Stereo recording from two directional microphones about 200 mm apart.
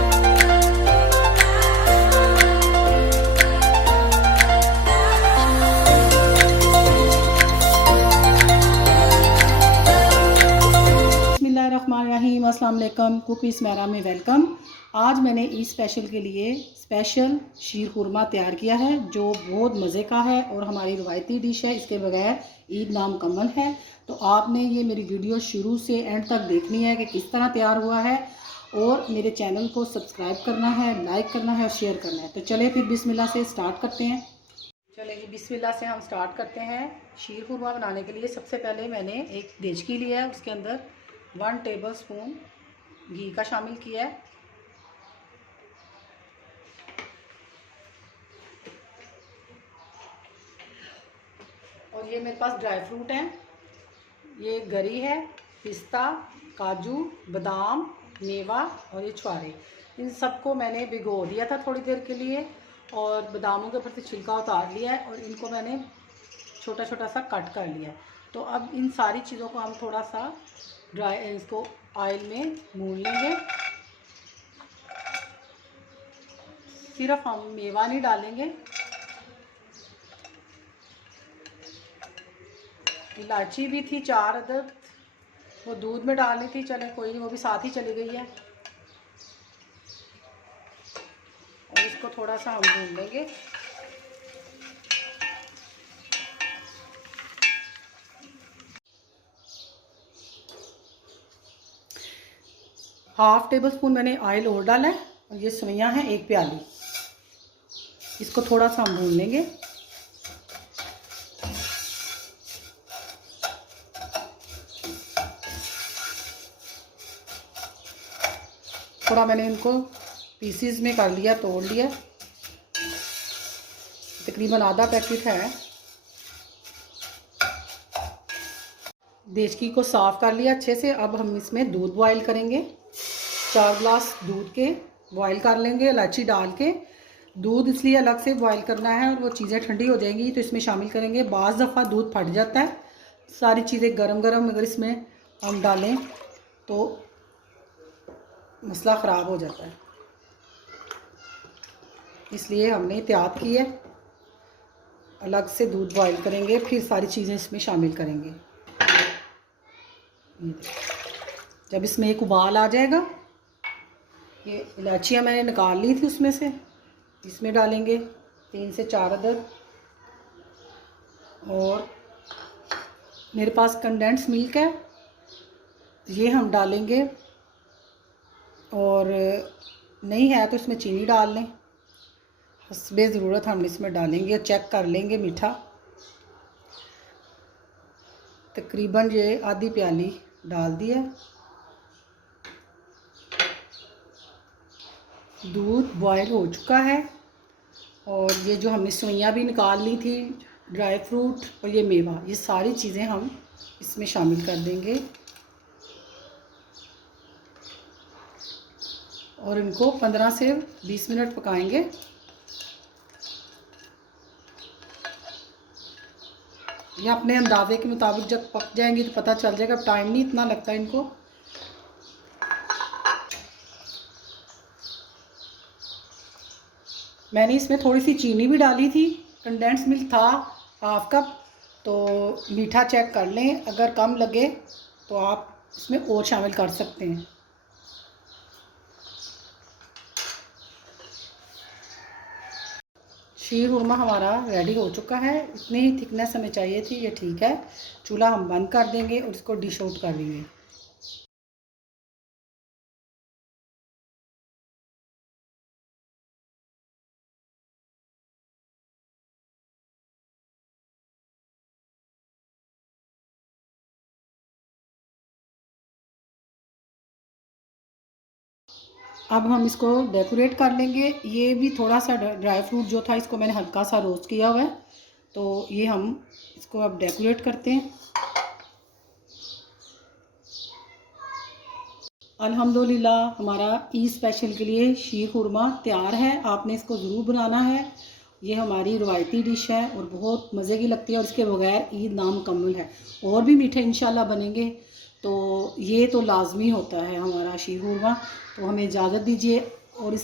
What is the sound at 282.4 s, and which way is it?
Speech, 30° left (ahead or behind).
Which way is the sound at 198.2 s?
45° right (ahead or behind).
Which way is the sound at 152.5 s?
40° right (ahead or behind).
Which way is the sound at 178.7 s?
35° right (ahead or behind).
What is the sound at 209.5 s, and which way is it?
A woman's voice, 45° right (ahead or behind).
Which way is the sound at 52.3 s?
30° left (ahead or behind).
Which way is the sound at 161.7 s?
40° right (ahead or behind).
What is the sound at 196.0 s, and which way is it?
Speech, 40° right (ahead or behind).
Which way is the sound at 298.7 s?
25° left (ahead or behind).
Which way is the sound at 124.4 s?
40° right (ahead or behind).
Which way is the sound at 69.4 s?
25° left (ahead or behind).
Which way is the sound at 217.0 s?
45° right (ahead or behind).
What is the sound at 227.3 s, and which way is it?
A woman's voice, 35° right (ahead or behind).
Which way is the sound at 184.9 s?
40° right (ahead or behind).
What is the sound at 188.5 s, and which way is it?
Speech, 40° right (ahead or behind).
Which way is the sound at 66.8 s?
20° left (ahead or behind).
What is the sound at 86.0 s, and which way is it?
A woman's voice, 25° left (ahead or behind).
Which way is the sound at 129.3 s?
35° right (ahead or behind).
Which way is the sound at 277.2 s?
40° left (ahead or behind).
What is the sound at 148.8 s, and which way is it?
Speech, 40° right (ahead or behind).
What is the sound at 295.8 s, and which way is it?
Speech, 30° left (ahead or behind).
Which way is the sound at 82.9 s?
25° left (ahead or behind).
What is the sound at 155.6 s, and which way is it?
Speech, 40° right (ahead or behind).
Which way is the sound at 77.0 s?
25° left (ahead or behind).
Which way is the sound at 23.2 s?
25° left (ahead or behind).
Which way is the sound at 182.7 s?
40° right (ahead or behind).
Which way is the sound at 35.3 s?
25° left (ahead or behind).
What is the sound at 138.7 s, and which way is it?
Speech, 40° right (ahead or behind).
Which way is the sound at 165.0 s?
50° right (ahead or behind).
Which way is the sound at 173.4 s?
40° right (ahead or behind).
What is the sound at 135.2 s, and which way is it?
A woman's voice, 45° right (ahead or behind).